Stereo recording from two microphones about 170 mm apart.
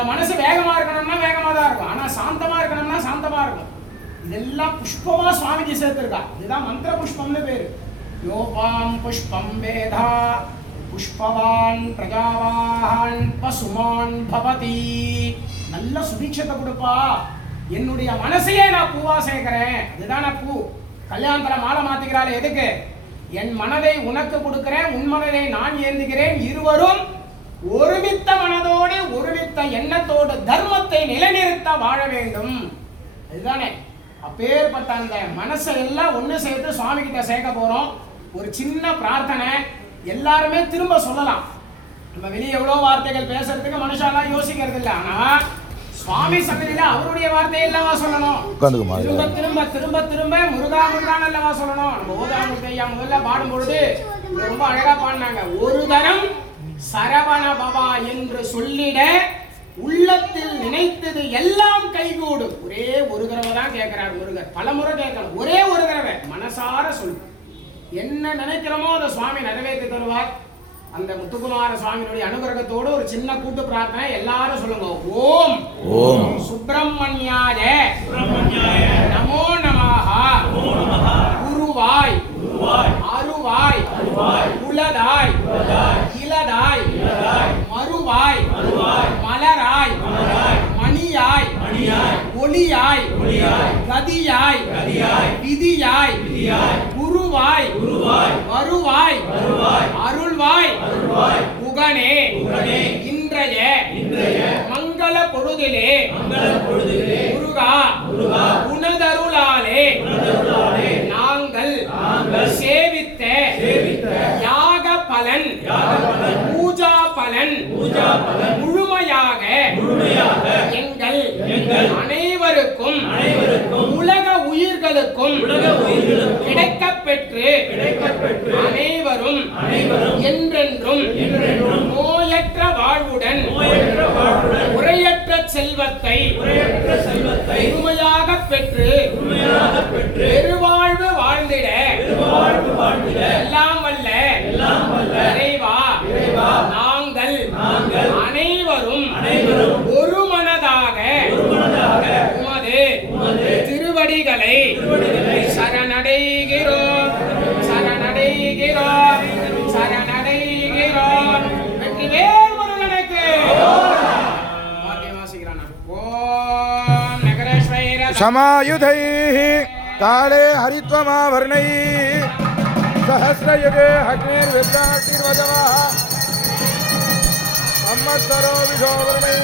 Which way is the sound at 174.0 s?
25° left (ahead or behind).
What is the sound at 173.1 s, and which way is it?
Speech, 30° left (ahead or behind).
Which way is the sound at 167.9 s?
5° left (ahead or behind).